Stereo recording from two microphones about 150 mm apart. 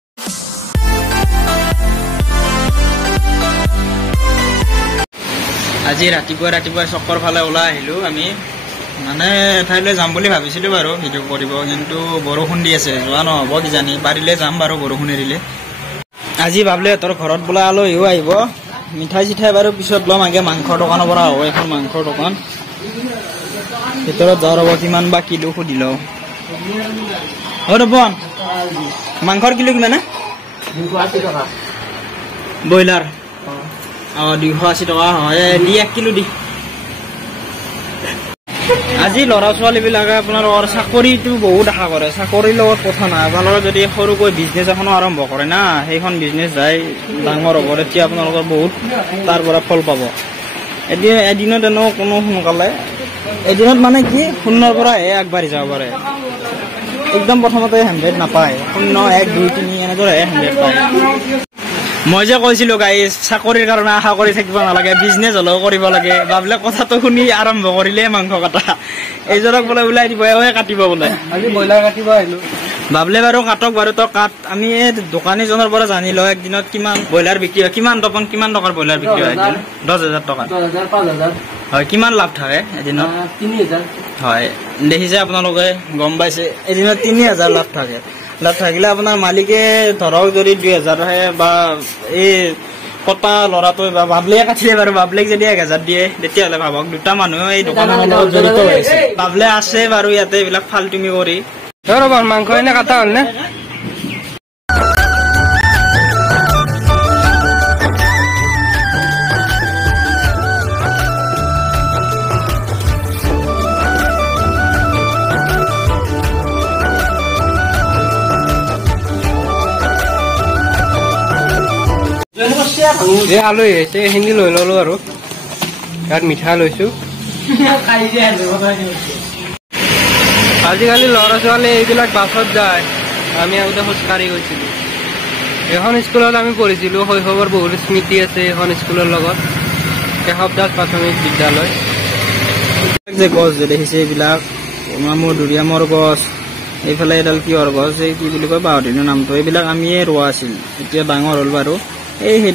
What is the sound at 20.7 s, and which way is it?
A man's voice, 15° left (ahead or behind).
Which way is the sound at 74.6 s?
25° right (ahead or behind).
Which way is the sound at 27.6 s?
Centre (ahead or behind).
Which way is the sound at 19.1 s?
20° right (ahead or behind).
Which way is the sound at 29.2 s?
15° right (ahead or behind).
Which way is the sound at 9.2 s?
5° right (ahead or behind).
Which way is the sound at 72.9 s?
5° right (ahead or behind).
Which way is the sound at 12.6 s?
Centre (ahead or behind).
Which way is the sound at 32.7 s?
5° right (ahead or behind).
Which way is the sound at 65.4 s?
5° right (ahead or behind).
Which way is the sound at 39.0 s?
5° right (ahead or behind).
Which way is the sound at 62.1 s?
5° right (ahead or behind).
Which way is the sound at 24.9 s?
20° right (ahead or behind).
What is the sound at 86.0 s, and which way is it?
A man's voice, 15° right (ahead or behind).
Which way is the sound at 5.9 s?
5° right (ahead or behind).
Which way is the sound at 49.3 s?
15° right (ahead or behind).